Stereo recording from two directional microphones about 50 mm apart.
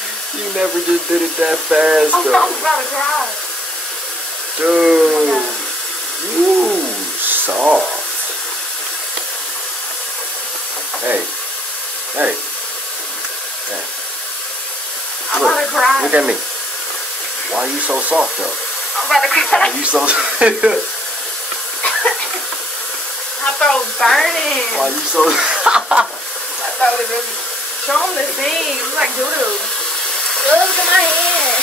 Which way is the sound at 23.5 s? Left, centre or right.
Centre.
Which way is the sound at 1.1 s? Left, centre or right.
Centre.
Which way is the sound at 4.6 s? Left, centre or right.
Right.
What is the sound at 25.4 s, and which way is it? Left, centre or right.
Speech, centre.